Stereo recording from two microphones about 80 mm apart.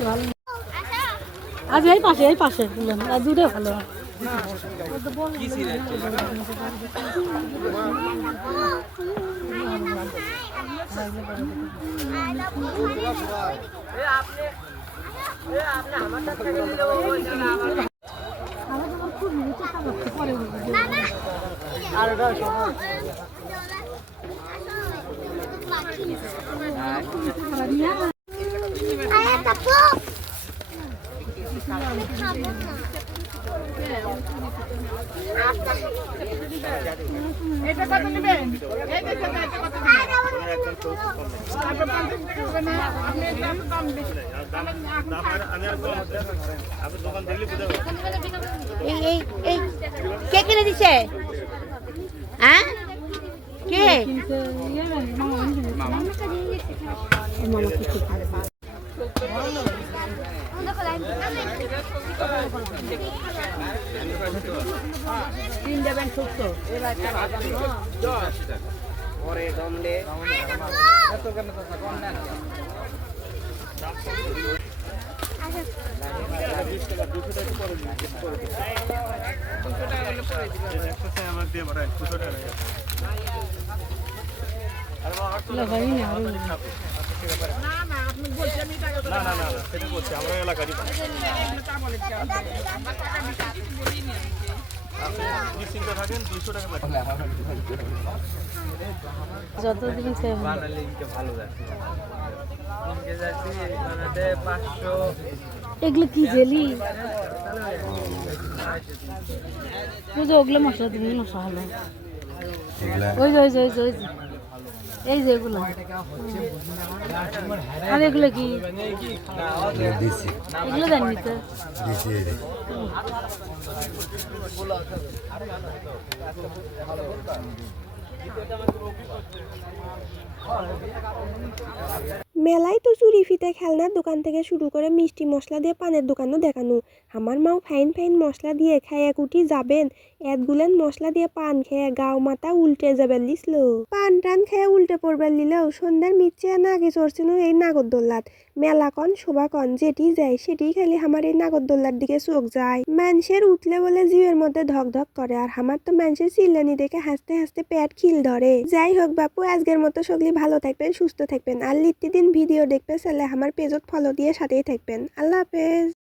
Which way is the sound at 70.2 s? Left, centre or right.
Centre.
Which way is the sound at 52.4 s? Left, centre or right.
Centre.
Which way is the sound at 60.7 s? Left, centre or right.
Centre.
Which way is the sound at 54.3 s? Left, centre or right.
Left.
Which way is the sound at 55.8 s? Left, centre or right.
Centre.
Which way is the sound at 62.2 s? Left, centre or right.
Centre.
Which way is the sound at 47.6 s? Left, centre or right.
Centre.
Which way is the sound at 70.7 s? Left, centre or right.
Centre.